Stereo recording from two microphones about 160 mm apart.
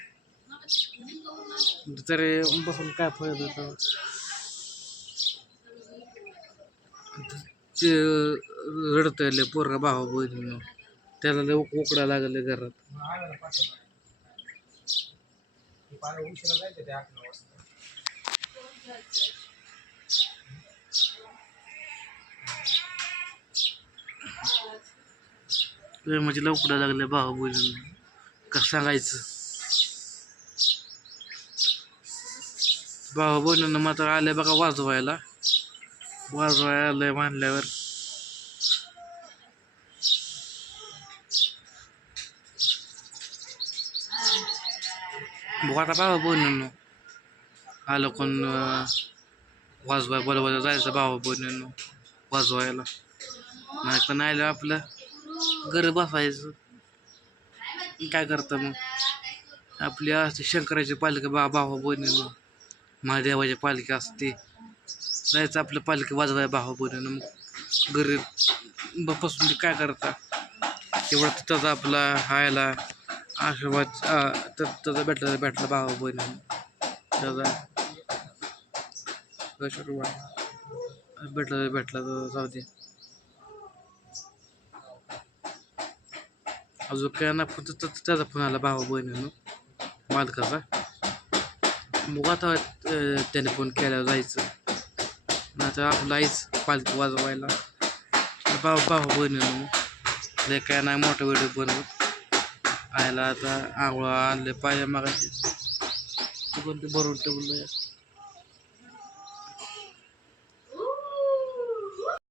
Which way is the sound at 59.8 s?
Centre (ahead or behind).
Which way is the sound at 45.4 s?
5° left (ahead or behind).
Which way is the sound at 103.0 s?
5° left (ahead or behind).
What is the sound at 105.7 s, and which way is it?
Insect, 30° right (ahead or behind).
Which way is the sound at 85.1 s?
45° left (ahead or behind).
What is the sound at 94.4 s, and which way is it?
Music, 45° left (ahead or behind).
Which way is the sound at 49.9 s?
5° left (ahead or behind).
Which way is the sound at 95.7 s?
5° left (ahead or behind).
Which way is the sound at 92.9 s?
5° left (ahead or behind).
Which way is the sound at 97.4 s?
40° left (ahead or behind).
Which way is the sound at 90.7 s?
45° left (ahead or behind).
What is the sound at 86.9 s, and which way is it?
Speech, 5° left (ahead or behind).